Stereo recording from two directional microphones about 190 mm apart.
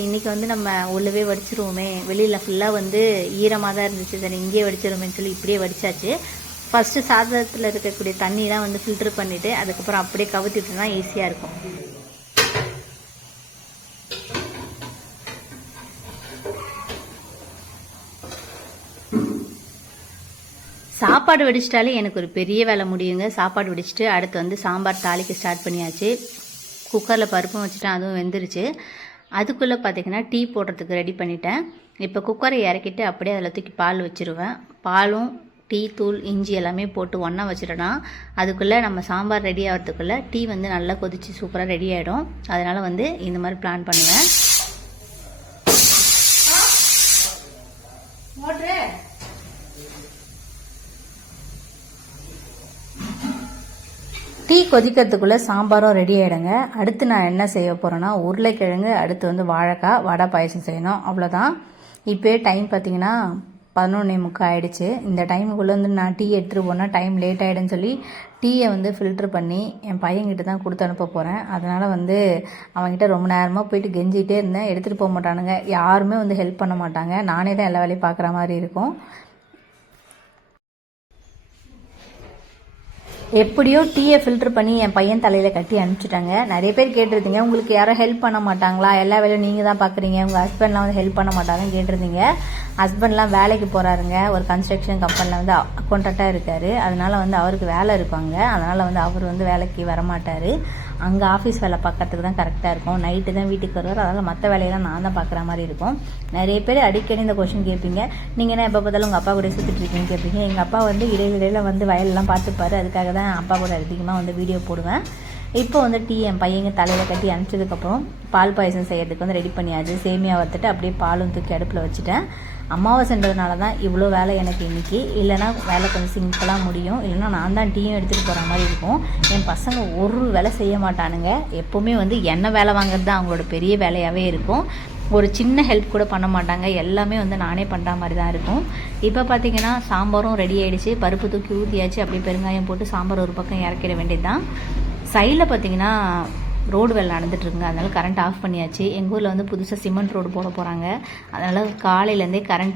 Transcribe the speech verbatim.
இன்றைக்கி வந்து நம்ம உள்ளவே வடிச்சிருவோமே, வெளியில் ஃபுல்லாக வந்து ஈரமாக தான் இருந்துச்சு, சரி இங்கேயே வடிச்சிருவோமேன்னு சொல்லி இப்படியே வடிச்சாச்சு. ஃபஸ்ட்டு சாதத்தில் இருக்கக்கூடிய தண்ணியெலாம் வந்து ஃபில்டர் பண்ணிவிட்டு அதுக்கப்புறம் அப்படியே கவுத்திட்டுனா ஈஸியாக இருக்கும். சாப்பாடு வடிச்சிட்டாலே எனக்கு ஒரு பெரிய வேலை முடியுங்க. சாப்பாடு வடிச்சிட்டு அடுத்து வந்து சாம்பார் தாளிக்க ஸ்டார்ட் பண்ணியாச்சு. குக்கரில் பருப்பும் வச்சுட்டேன், அதுவும் வெந்துருச்சு. அதுக்குள்ளே பார்த்திங்கன்னா டீ போடுறதுக்கு ரெடி பண்ணிட்டேன். இப்போ குக்கரை இறக்கிட்டு அப்படியே அதில் தூக்கி பால் வச்சுருவேன். பாலும் டீ தூள் இஞ்சி எல்லாமே போட்டு ஒன்றா வச்சுட்டோன்னா அதுக்குள்ளே நம்ம சாம்பார் ரெடி ஆகிறதுக்குள்ளே டீ வந்து நல்லா கொதித்து சூப்பராக ரெடி ஆகிடும். அதனால் வந்து இந்த மாதிரி பிளான் பண்ணுவேன். டீ கொதிக்கிறதுக்குள்ளே சாம்பாரும் ரெடி ஆகிடுங்க. அடுத்து நான் என்ன செய்ய போகிறேன்னா உருளைக்கிழங்கு, அடுத்து வந்து வாழைக்காய் வடை பாயசம் செய்யணும், அவ்வளோதான். இப்போ டைம் பார்த்திங்கன்னா பதினொன்னே முக்கால் ஆகிடுச்சு. இந்த டைமுக்குள்ளே வந்து நான் டீ எடுத்துகிட்டு போனால் டைம் லேட் ஆகிடுன்னு சொல்லி டீயை வந்து ஃபில்ட்ரு பண்ணி என் பையன்கிட்ட தான் கொடுத்து அனுப்ப போகிறேன். அதனால் வந்து அவங்ககிட்ட ரொம்ப நேரமாக போயிட்டு கெஞ்சிகிட்டே இருந்தேன். எடுத்துகிட்டு போக மாட்டானுங்க, யாருமே வந்து ஹெல்ப் பண்ண மாட்டாங்க, நானே தான் எல்லா வேலையும் பார்க்குற மாதிரி இருக்கும். எப்படியோ டீயை ஃபில்டர் பண்ணி என் பையன் தலையில் கட்டி அனுப்பிச்சிட்டாங்க. நிறைய பேர் கேட்டிருந்தீங்க, உங்களுக்கு யாரும் ஹெல்ப் பண்ண மாட்டாங்களா, எல்லா வேலையும் நீங்கள் தான் பார்க்குறீங்க, உங்கள் ஹஸ்பண்ட்லாம் வந்து ஹெல்ப் பண்ண மாட்டாங்கன்னு கேட்டிருந்தீங்க. ஹஸ்பண்ட்லாம் வேலைக்கு போகிறாருங்க, ஒரு கன்ஸ்ட்ரக்ஷன் கம்பெனியில் வந்து அக்கௌண்டண்ட்டாக இருக்கார். அதனால் வந்து அவருக்கு வேலை இருப்பாங்க, அதனால் வந்து அவர் வந்து வேலைக்கு வரமாட்டார். அங்கே ஆஃபீஸ் வேலை பார்க்கறதுக்கு தான் கரெக்டாக இருக்கும். நைட்டு தான் வீட்டுக்கு வருவார், அதனால் மற்ற வேலையெல்லாம் நான் தான் பார்க்குற மாதிரி இருக்கும். நிறைய பேர் அடிக்கடி இந்த கொஸ்டின் கேட்பீங்க, நீங்கள் என்ன எப்போ பார்த்தாலும் உங்கள் அப்பா கூட சுற்றிட்டு இருக்கீங்கன்னு கேட்பீங்க. எங்கள் அப்பா வந்து இடையிடையில் வந்து வயலெல்லாம் பார்த்துப்பாரு, அதுக்காக தான் அப்பா கூட அதிகமாக வந்து வீடியோ போடுவேன். இப்போ வந்து டீ என் பையங்க தலையில் கட்டி அனுப்பிச்சதுக்கப்புறம் பால் பாயசம் செய்கிறதுக்கு வந்து ரெடி பண்ணியாச்சு. சேமியா வறுத்துட்டு அப்படியே பாலும் தூக்கி அடுப்பில் வச்சுட்டேன். அமாவாசைன்றதுனால தான் இவ்வளோ வேலை எனக்கு இன்றைக்கி, இல்லைனா வேலை கொஞ்சம் சிம்பிளாக முடியும். இல்லைனா நான் தான் டீயும் எடுத்துகிட்டு போகிற மாதிரி இருக்கும். என் பசங்க ஒரு வேலை செய்ய மாட்டானுங்க, எப்போவுமே வந்து என்ன வேலை வாங்குறது தான் அவங்களோட பெரிய வேலையாகவே இருக்கும். ஒரு சின்ன ஹெல்ப் கூட பண்ண மாட்டாங்க, எல்லாமே வந்து நானே பண்ணுற மாதிரி தான் இருக்கும். இப்போ பார்த்திங்கன்னா சாம்பாரும் ரெடி ஆகிடுச்சு. பருப்பு தூக்கி ஊற்றியாச்சு, அப்படியே பெருங்காயம் போட்டு சாம்பார் ஒரு பக்கம் இறக்கிட வேண்டியது தான். சைடில் பார்த்திங்கன்னா ரோடு வேலை நடந்துட்டுருக்குங்க, அதனால் கரண்ட் ஆஃப் பண்ணியாச்சு. எங்கள் ஊரில் வந்து புதுசாக சிமெண்ட் ரோடு போட போகிறாங்க, அதனால் காலையிலேருந்தே கரண்ட்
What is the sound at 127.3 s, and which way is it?
A woman's voice, 10° right (ahead or behind).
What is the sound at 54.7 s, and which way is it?
A woman's voice, 15° right (ahead or behind).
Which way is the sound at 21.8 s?
5° right (ahead or behind).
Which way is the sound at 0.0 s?
15° right (ahead or behind).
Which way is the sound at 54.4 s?
20° right (ahead or behind).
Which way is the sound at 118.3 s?
10° right (ahead or behind).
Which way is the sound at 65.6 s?
15° right (ahead or behind).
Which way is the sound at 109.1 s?
10° right (ahead or behind).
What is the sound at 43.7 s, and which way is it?
Speech, 5° right (ahead or behind).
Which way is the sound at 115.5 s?
10° right (ahead or behind).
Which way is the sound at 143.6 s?
10° right (ahead or behind).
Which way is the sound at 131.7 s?
Centre (ahead or behind).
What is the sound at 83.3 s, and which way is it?
A woman's voice, 10° right (ahead or behind).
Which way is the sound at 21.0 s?
10° right (ahead or behind).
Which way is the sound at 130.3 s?
10° right (ahead or behind).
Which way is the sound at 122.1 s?
15° right (ahead or behind).